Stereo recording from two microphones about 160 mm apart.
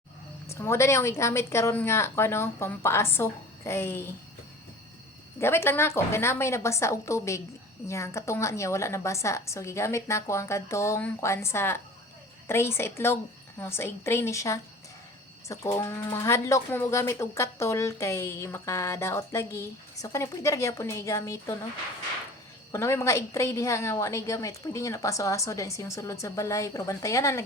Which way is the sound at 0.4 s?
15° left (ahead or behind).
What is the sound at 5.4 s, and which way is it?
A woman's voice, 15° left (ahead or behind).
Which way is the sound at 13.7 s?
15° left (ahead or behind).